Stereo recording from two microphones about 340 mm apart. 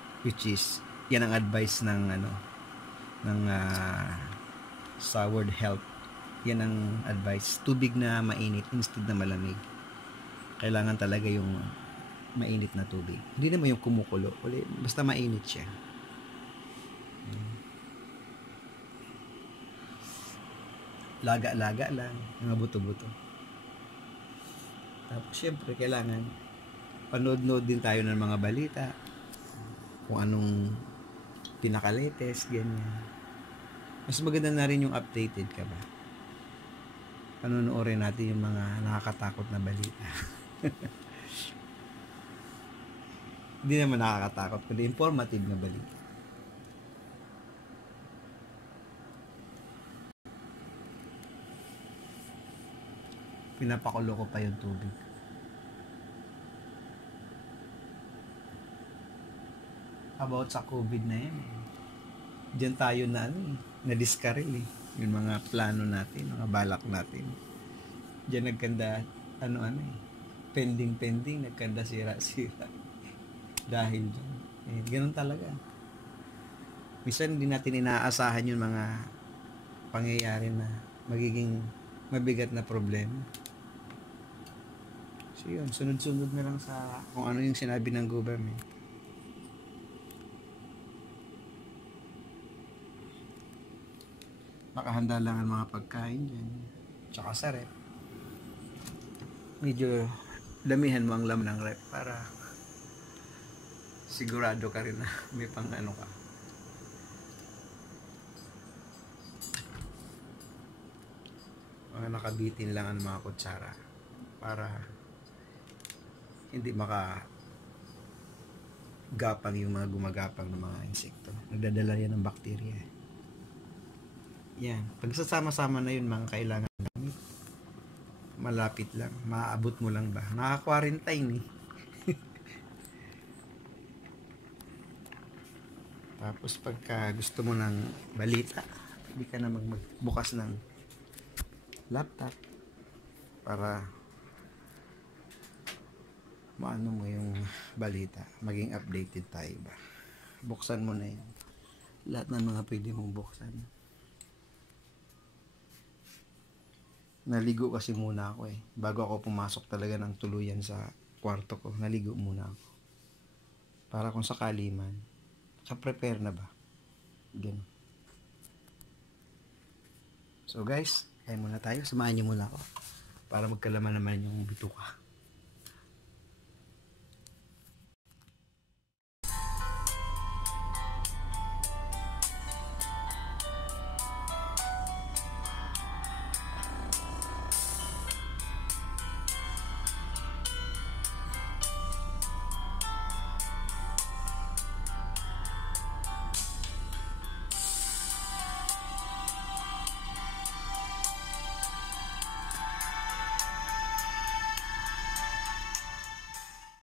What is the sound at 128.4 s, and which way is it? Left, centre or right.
Speech, centre.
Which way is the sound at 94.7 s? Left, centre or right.
Centre.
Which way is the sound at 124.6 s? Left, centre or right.
Centre.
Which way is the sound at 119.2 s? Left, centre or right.
Centre.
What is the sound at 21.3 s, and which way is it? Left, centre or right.
Speech, centre.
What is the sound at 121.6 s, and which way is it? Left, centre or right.
Speech, centre.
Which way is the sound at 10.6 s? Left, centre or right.
Centre.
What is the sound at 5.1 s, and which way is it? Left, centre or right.
Speech, centre.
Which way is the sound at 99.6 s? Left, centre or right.
Centre.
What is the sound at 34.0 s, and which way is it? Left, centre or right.
Speech, centre.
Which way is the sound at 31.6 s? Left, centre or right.
Left.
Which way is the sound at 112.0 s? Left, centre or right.
Centre.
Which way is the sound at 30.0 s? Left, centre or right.
Left.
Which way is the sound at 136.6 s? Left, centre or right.
Centre.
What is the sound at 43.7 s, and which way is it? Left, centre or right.
Speech, centre.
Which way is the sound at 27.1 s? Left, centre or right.
Centre.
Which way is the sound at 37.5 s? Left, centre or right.
Centre.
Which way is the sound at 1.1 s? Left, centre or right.
Centre.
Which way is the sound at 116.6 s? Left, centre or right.
Centre.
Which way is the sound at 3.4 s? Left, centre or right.
Centre.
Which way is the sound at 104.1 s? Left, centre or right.
Centre.